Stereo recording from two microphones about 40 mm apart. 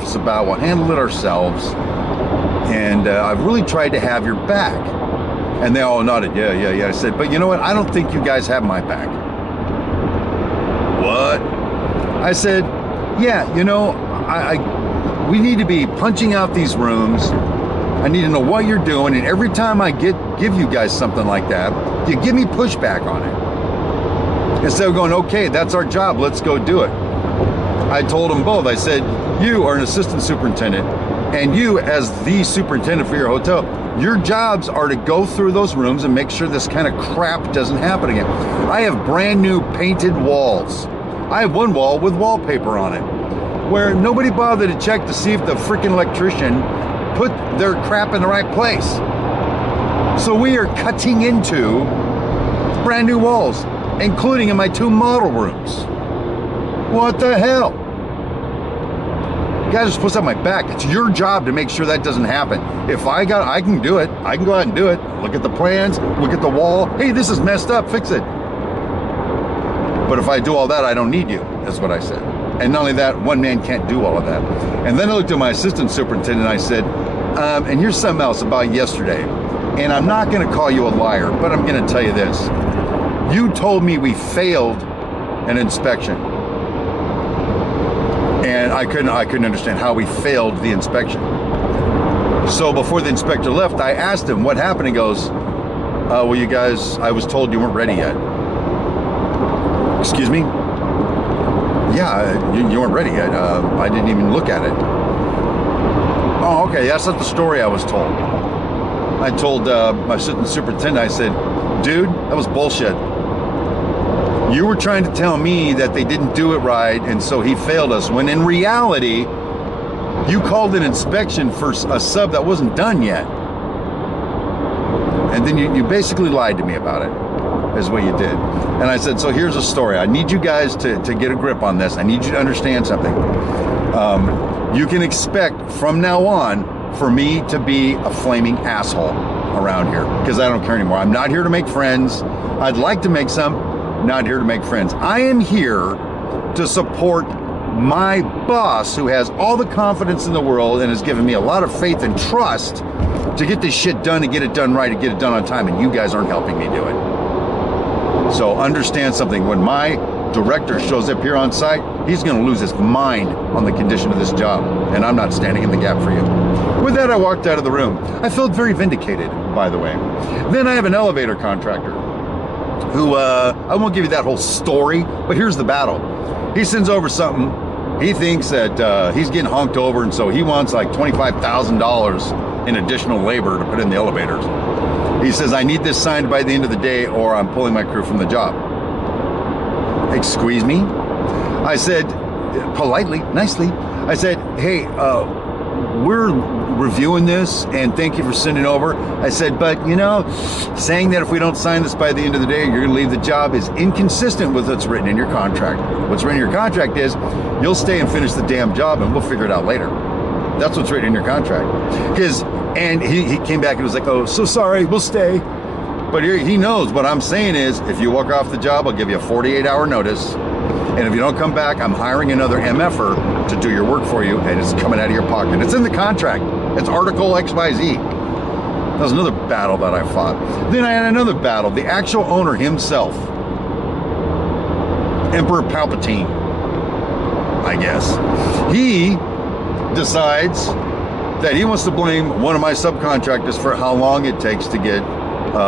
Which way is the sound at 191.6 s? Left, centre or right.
Centre.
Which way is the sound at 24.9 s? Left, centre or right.
Left.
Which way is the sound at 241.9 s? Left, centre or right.
Centre.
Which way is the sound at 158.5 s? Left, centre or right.
Centre.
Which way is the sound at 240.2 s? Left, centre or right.
Centre.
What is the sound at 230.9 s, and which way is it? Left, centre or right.
Speech, centre.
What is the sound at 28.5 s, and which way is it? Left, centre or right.
Speech, centre.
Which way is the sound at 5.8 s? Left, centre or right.
Centre.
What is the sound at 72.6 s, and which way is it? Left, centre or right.
Speech, centre.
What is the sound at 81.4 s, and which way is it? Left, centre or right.
Speech, centre.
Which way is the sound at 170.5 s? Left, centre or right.
Centre.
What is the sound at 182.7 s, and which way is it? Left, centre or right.
Speech, centre.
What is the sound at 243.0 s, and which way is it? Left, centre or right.
Speech, centre.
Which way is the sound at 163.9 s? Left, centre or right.
Centre.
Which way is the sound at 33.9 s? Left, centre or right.
Centre.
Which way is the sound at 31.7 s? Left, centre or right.
Centre.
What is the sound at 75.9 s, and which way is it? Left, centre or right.
Speech, centre.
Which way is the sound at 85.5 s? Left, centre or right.
Centre.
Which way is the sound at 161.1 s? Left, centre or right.
Left.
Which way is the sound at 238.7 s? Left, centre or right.
Centre.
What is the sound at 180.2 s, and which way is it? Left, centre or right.
Speech, left.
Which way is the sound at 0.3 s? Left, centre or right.
Centre.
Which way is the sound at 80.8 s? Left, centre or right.
Centre.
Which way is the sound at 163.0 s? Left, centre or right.
Left.